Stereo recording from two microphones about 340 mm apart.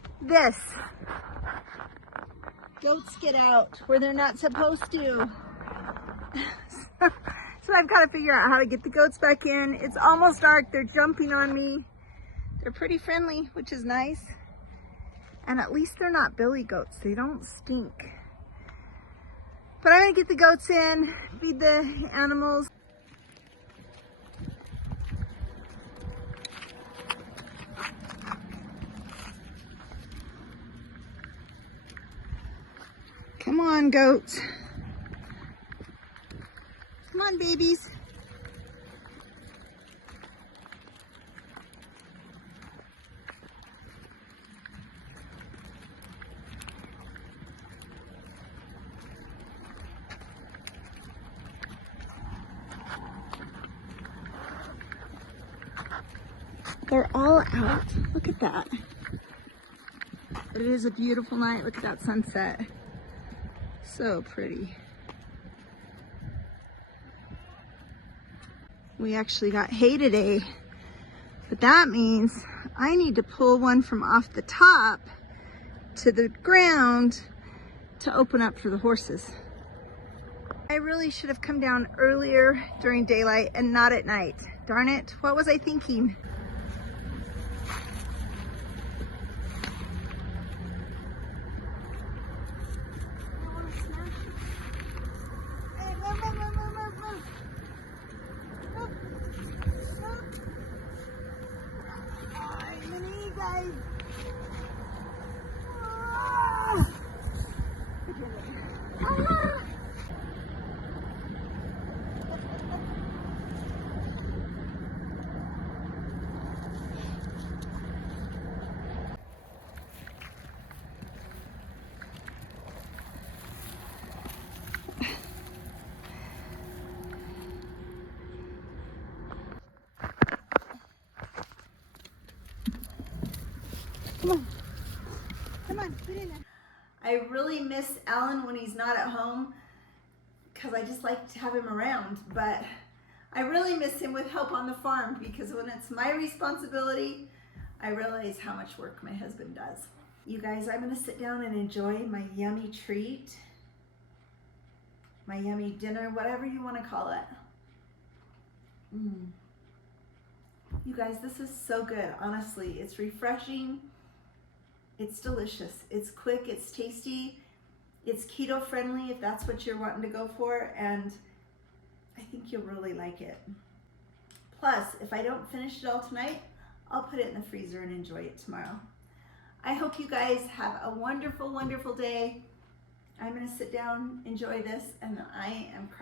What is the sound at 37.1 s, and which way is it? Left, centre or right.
Speech, centre.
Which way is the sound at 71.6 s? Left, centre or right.
Centre.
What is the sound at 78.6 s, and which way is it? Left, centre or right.
Speech, left.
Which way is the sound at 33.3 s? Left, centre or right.
Centre.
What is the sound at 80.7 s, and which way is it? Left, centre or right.
Speech, centre.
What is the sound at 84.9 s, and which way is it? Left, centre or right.
Speech, centre.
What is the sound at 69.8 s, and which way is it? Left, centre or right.
Speech, centre.